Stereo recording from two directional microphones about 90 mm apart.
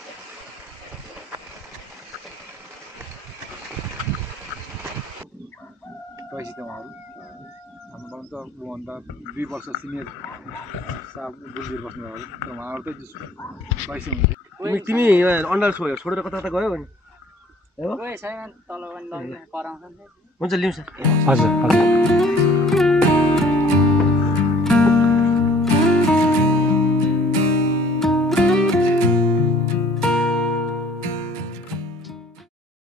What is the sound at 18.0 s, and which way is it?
A man's voice, 25° right (ahead or behind).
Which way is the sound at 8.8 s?
20° right (ahead or behind).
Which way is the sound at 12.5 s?
25° right (ahead or behind).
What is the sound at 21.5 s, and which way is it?
Music, 5° left (ahead or behind).